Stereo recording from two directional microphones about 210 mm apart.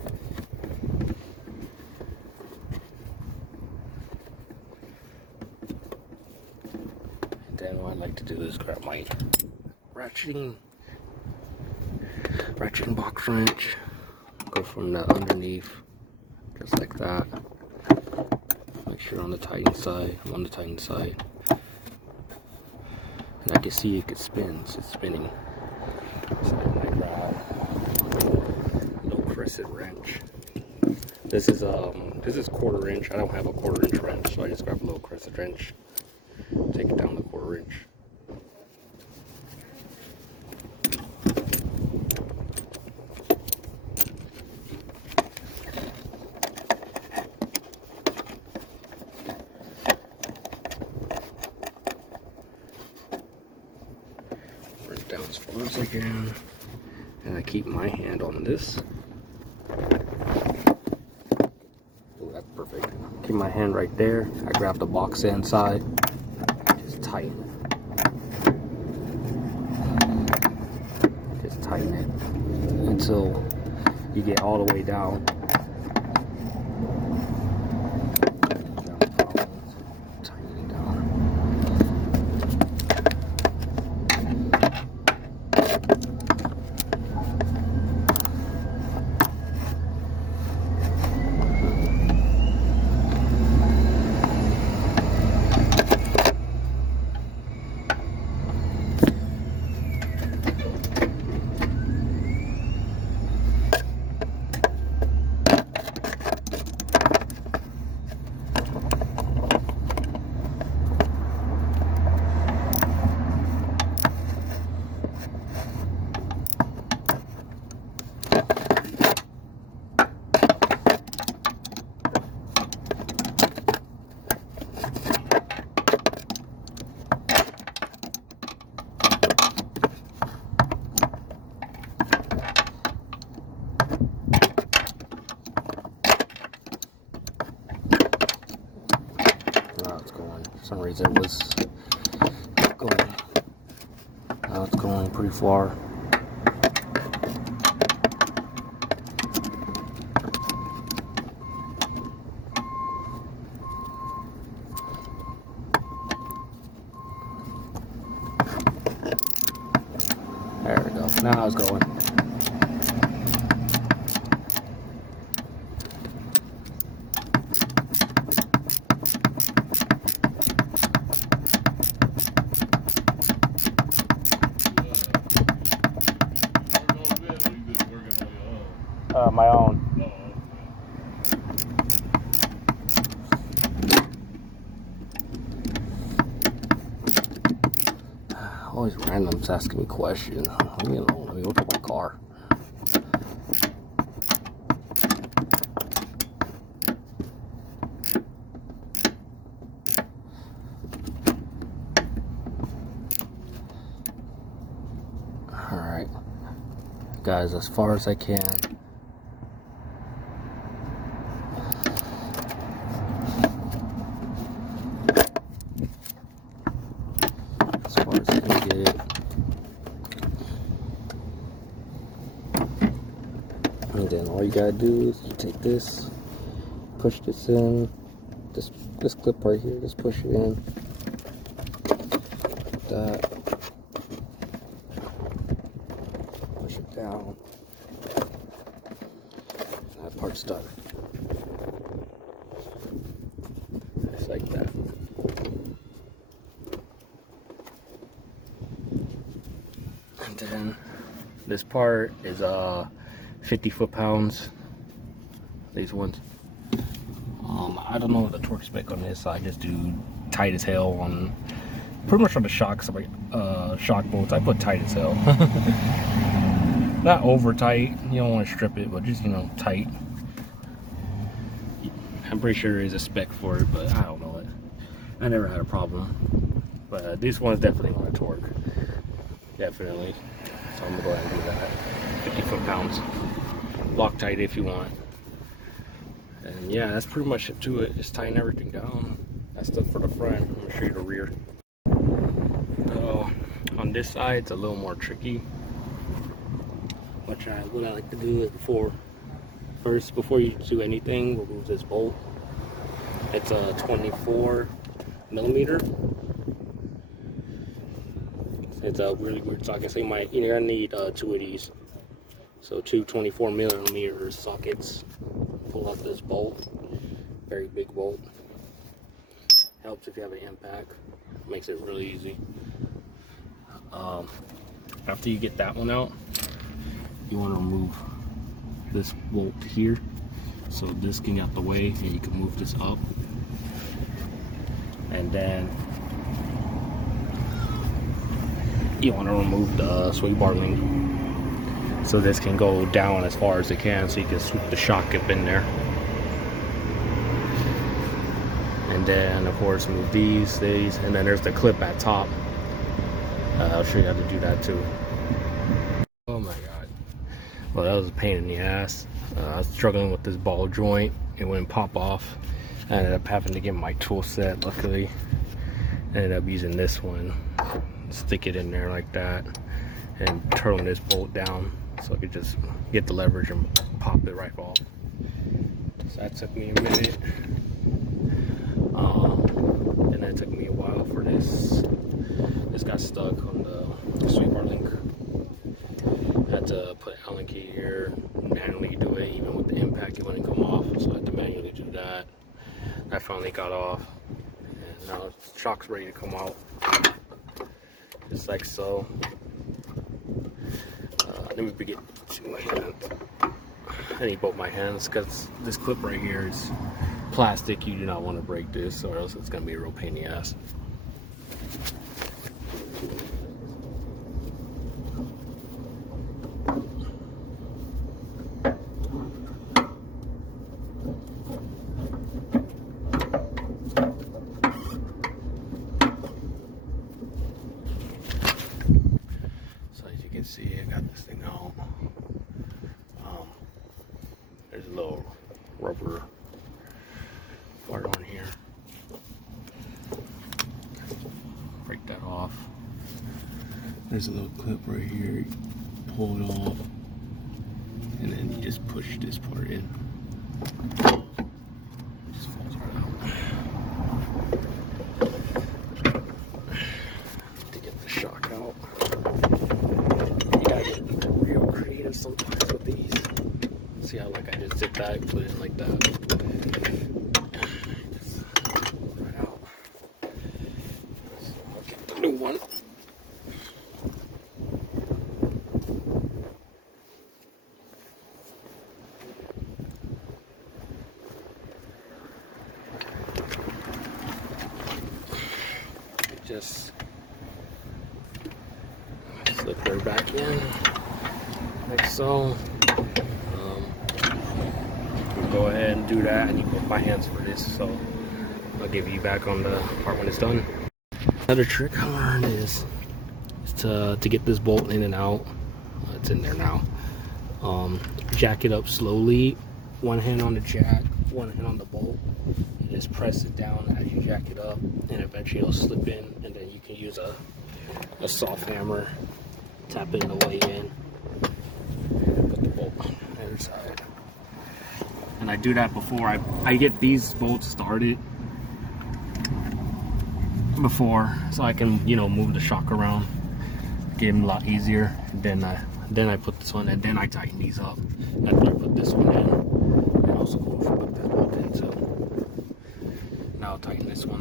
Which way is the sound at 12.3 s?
15° right (ahead or behind).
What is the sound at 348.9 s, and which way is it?
Vehicle, 20° right (ahead or behind).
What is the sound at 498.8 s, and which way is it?
Speech, 10° right (ahead or behind).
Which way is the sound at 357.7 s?
10° right (ahead or behind).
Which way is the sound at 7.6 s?
20° right (ahead or behind).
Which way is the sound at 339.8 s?
15° right (ahead or behind).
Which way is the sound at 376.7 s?
55° right (ahead or behind).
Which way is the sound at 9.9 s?
15° right (ahead or behind).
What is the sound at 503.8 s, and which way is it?
Speech, 10° right (ahead or behind).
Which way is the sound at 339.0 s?
Centre (ahead or behind).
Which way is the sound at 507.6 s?
10° right (ahead or behind).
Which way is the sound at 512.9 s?
10° right (ahead or behind).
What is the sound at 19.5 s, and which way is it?
Speech, 25° right (ahead or behind).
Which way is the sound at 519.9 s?
10° right (ahead or behind).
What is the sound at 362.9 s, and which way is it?
Speech, 15° right (ahead or behind).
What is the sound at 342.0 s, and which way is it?
Speech, 15° left (ahead or behind).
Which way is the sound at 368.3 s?
Centre (ahead or behind).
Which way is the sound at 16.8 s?
15° right (ahead or behind).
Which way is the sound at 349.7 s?
15° right (ahead or behind).